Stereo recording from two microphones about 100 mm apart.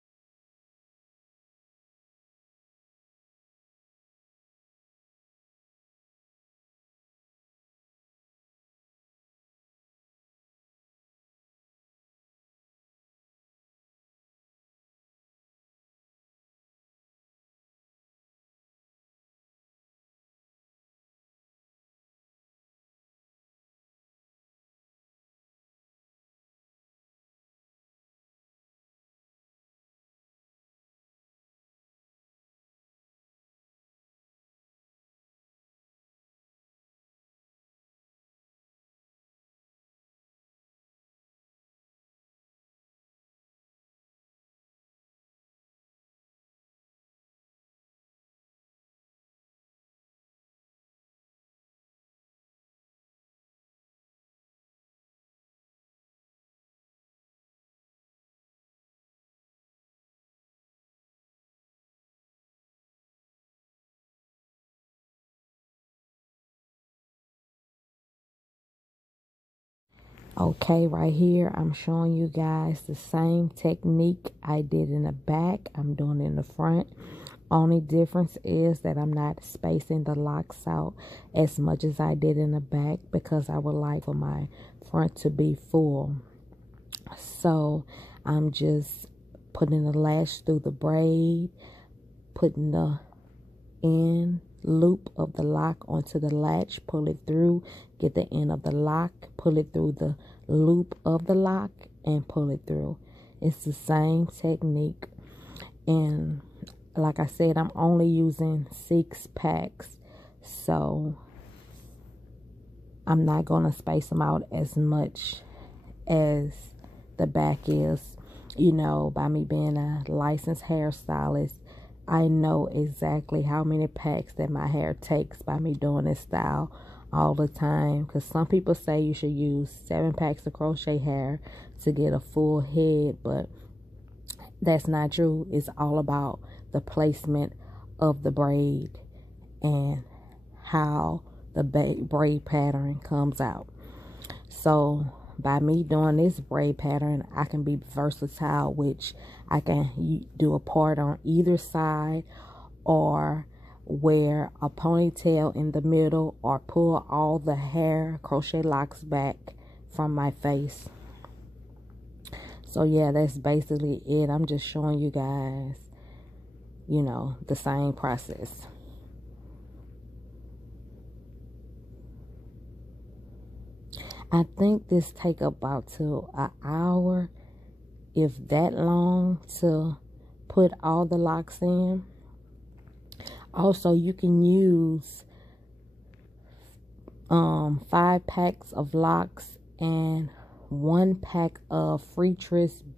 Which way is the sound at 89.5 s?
35° right (ahead or behind).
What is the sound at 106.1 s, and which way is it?
Speech, 30° right (ahead or behind).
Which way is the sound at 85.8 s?
25° right (ahead or behind).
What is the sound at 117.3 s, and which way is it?
Speech, 40° right (ahead or behind).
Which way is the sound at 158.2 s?
25° right (ahead or behind).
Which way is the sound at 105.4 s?
20° right (ahead or behind).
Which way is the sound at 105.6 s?
40° right (ahead or behind).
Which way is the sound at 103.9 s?
35° right (ahead or behind).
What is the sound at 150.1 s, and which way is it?
Speech, 30° right (ahead or behind).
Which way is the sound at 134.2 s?
30° right (ahead or behind).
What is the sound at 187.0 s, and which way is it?
Speech, 40° right (ahead or behind).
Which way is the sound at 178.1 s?
40° right (ahead or behind).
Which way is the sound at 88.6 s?
20° right (ahead or behind).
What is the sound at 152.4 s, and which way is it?
Speech, 25° right (ahead or behind).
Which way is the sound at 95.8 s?
20° right (ahead or behind).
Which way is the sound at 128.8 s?
30° right (ahead or behind).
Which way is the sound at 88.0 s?
35° right (ahead or behind).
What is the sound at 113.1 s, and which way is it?
Speech, 35° right (ahead or behind).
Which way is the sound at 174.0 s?
45° right (ahead or behind).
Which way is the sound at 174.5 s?
35° right (ahead or behind).